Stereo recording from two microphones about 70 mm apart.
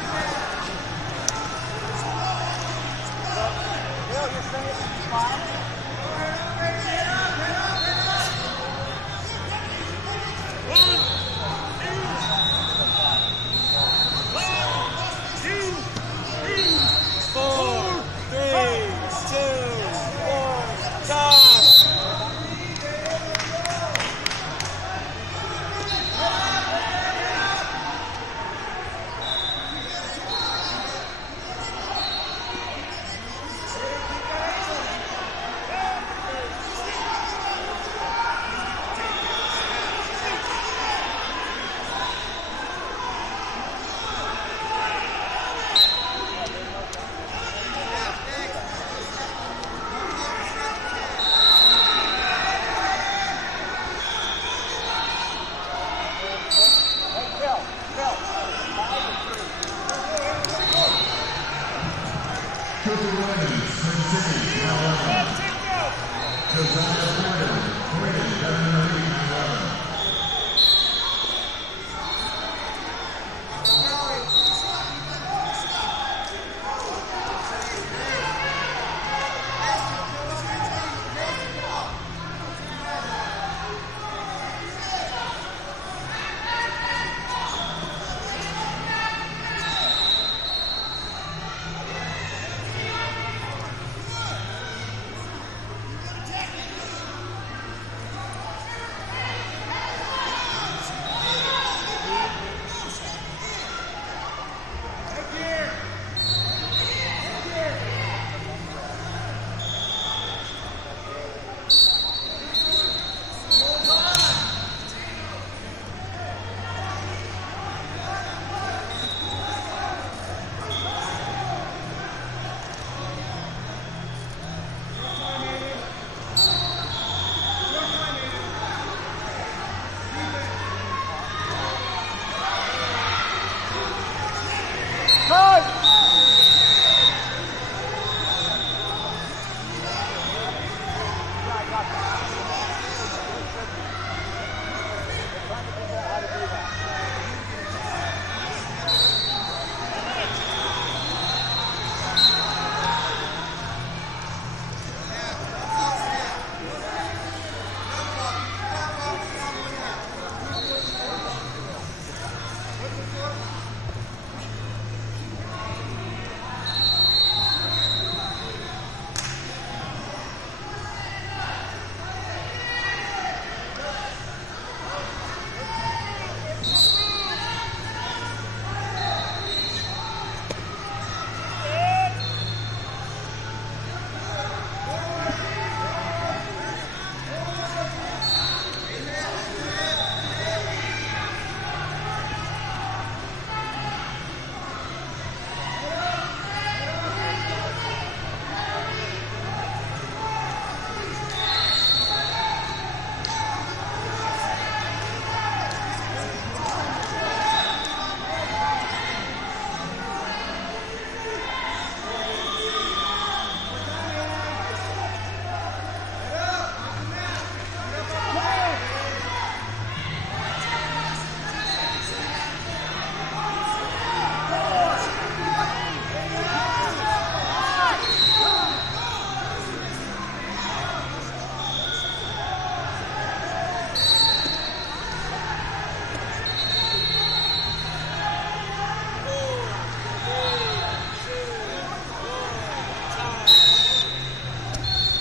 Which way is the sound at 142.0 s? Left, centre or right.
Right.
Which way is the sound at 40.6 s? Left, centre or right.
Right.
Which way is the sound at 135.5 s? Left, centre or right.
Centre.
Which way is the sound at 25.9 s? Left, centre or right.
Right.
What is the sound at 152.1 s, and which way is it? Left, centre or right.
Basketball bounce, centre.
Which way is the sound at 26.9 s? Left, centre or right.
Right.